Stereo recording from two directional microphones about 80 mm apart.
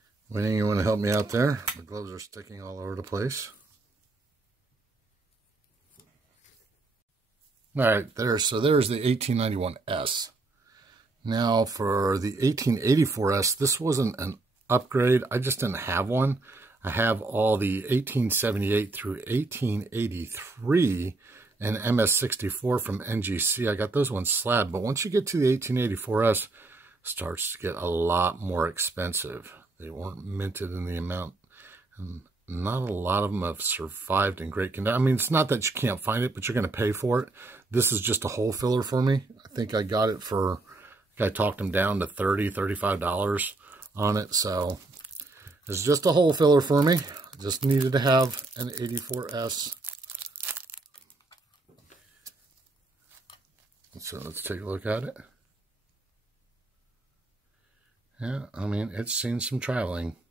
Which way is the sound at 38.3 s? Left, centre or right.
Right.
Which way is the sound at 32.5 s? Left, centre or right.
Right.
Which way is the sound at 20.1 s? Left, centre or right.
Right.